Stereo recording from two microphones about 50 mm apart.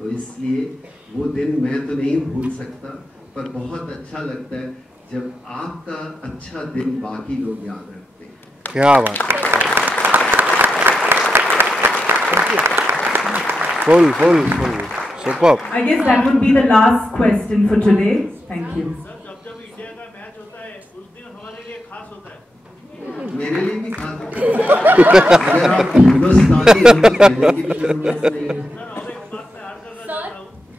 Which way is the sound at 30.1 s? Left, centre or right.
Right.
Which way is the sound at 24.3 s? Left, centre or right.
Right.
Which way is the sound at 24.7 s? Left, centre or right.
Right.